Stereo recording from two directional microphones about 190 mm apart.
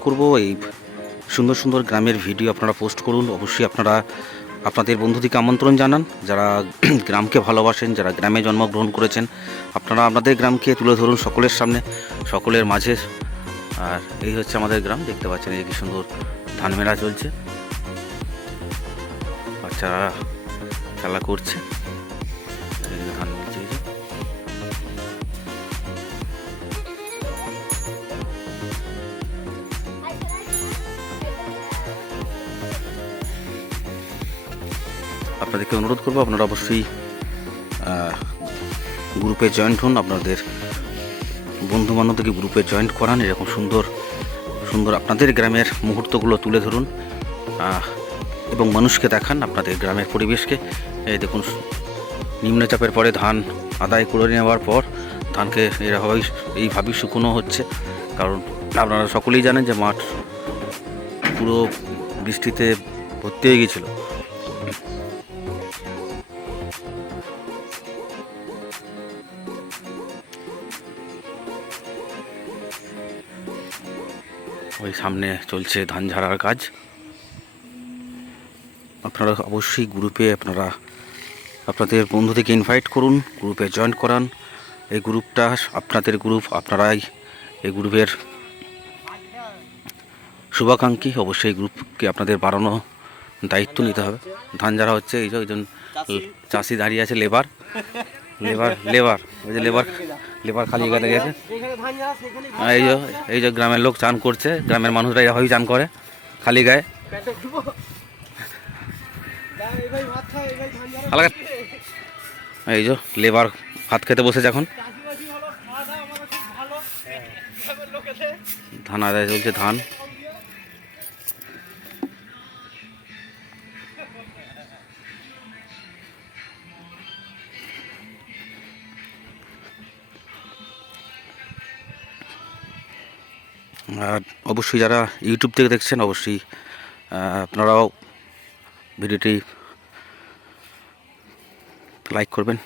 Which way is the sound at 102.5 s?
Centre (ahead or behind).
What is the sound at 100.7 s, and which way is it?
Speech, 20° right (ahead or behind).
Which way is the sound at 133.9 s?
Centre (ahead or behind).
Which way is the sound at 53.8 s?
15° left (ahead or behind).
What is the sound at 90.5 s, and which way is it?
Speech, 5° right (ahead or behind).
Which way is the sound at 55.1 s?
Centre (ahead or behind).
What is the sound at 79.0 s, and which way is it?
Speech, 25° left (ahead or behind).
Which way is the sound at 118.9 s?
5° left (ahead or behind).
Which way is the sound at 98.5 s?
5° right (ahead or behind).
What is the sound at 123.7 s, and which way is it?
Vehicle, 50° right (ahead or behind).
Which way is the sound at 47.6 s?
Centre (ahead or behind).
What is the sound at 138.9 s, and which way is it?
Speech, 15° right (ahead or behind).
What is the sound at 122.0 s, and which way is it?
Music, 40° right (ahead or behind).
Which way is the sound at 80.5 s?
10° left (ahead or behind).